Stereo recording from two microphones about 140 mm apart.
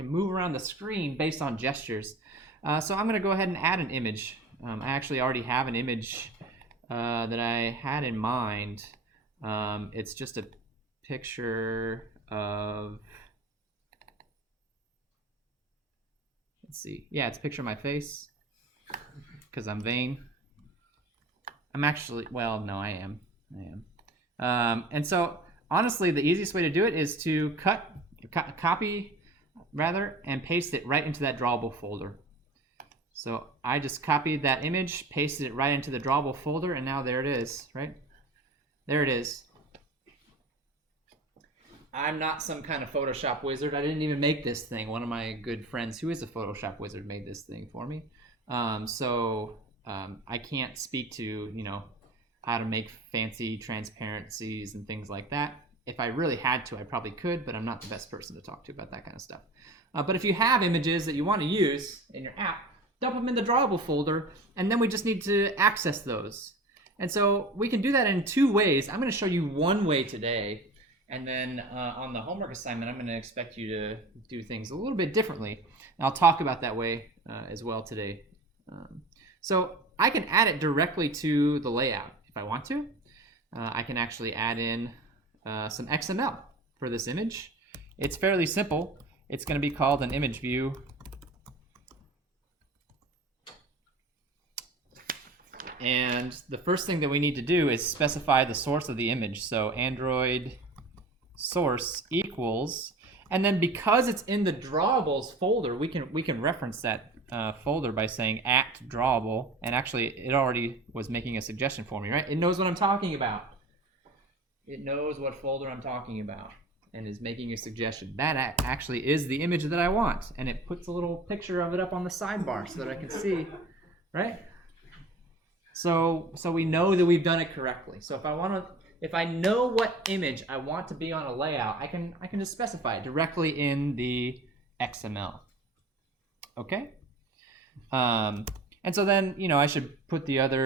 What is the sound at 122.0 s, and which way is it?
Speech, centre (ahead or behind).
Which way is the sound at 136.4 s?
15° right (ahead or behind).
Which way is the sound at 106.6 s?
15° right (ahead or behind).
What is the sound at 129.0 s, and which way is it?
Speech, centre (ahead or behind).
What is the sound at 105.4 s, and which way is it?
Speech, 40° right (ahead or behind).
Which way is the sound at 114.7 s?
60° right (ahead or behind).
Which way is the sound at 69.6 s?
40° right (ahead or behind).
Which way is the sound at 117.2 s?
40° right (ahead or behind).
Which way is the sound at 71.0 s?
55° right (ahead or behind).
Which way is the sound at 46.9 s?
20° right (ahead or behind).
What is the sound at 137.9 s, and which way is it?
Speech, 15° right (ahead or behind).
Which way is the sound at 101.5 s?
15° right (ahead or behind).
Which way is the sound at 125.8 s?
20° right (ahead or behind).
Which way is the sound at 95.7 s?
45° right (ahead or behind).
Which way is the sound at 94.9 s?
85° right.